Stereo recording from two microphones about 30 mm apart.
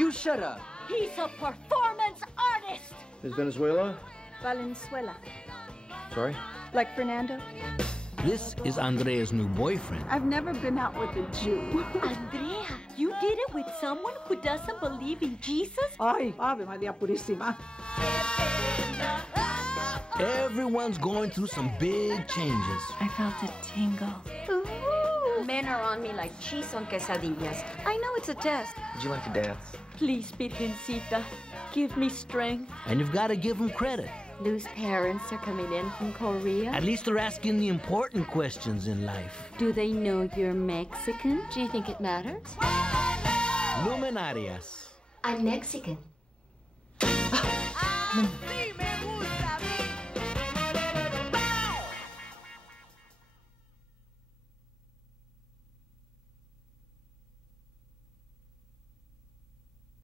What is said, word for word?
You shut up. He's a performance artist. Is Venezuela? Valenzuela. Sorry? Like Fernando? This is Andrea's new boyfriend. I've never been out with a Jew. Andrea, you did it with someone who doesn't believe in Jesus? Ay, Ave María Purísima. Everyone's going through some big changes. I felt a tingle. Ooh. Men are on me like cheese on quesadillas. I know it's a test. Would you like to dance? Please, Virgencita, give me strength. And you've got to give them credit. Lou's parents are coming in from Korea. At least they're asking the important questions in life. Do they know you're Mexican? Do you think it matters? Luminarias. I'm Mexican.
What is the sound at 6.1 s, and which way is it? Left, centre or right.
Music, left.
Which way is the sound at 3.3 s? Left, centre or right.
Left.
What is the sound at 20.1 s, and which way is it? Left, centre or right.
Speech, left.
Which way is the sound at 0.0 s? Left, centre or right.
Left.